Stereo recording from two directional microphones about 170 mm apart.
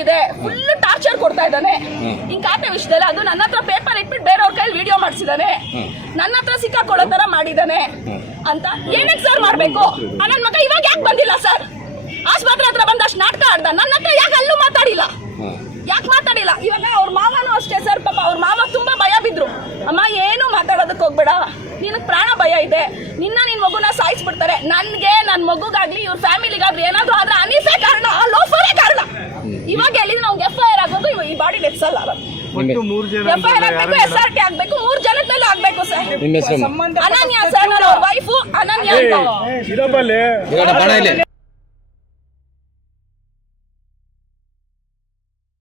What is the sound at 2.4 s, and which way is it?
A woman's voice, 35° right (ahead or behind).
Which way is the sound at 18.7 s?
40° right (ahead or behind).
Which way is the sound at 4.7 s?
35° right (ahead or behind).